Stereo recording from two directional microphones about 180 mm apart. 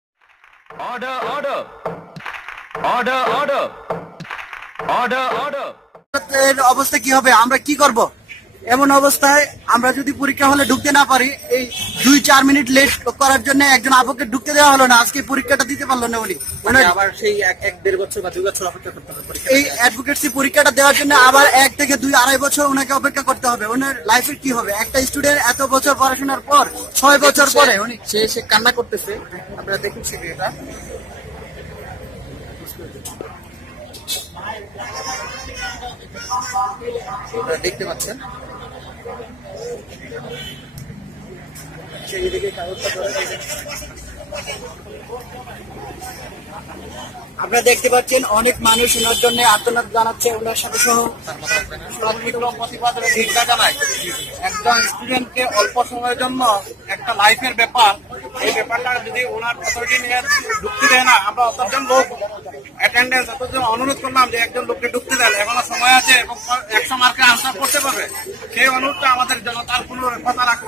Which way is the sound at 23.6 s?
Centre (ahead or behind).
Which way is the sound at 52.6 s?
15° left (ahead or behind).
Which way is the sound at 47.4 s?
35° left (ahead or behind).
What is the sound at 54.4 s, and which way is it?
Speech, 10° left (ahead or behind).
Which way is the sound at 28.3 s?
20° right (ahead or behind).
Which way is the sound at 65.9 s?
5° left (ahead or behind).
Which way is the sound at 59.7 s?
10° left (ahead or behind).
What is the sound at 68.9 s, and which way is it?
Speech, 15° left (ahead or behind).